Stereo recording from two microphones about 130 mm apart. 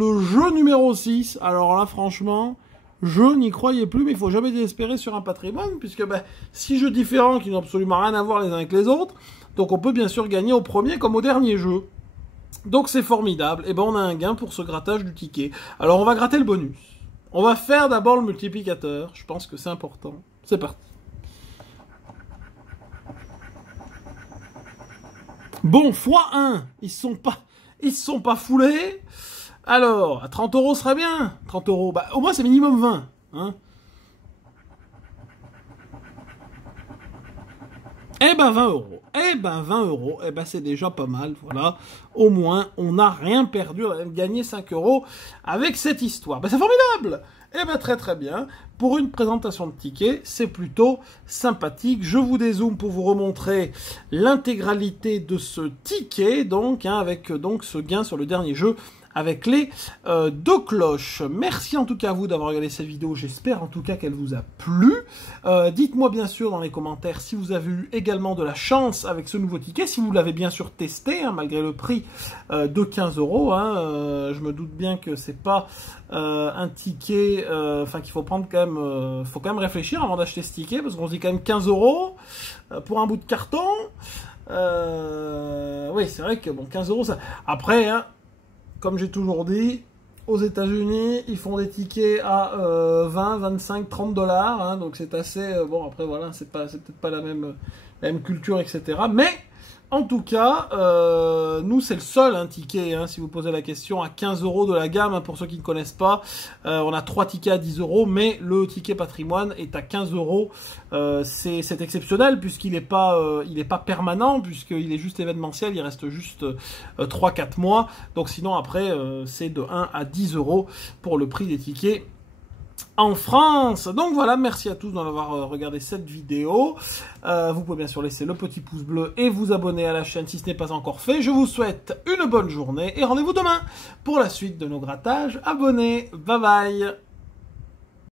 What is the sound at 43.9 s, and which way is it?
Speech, 20° right (ahead or behind).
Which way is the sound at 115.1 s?
5° right (ahead or behind).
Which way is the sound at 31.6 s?
20° right (ahead or behind).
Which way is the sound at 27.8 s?
10° right (ahead or behind).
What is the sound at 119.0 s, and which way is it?
Speech, 10° left (ahead or behind).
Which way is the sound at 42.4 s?
50° right (ahead or behind).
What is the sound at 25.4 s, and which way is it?
Speech, 65° right (ahead or behind).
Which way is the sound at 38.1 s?
60° right (ahead or behind).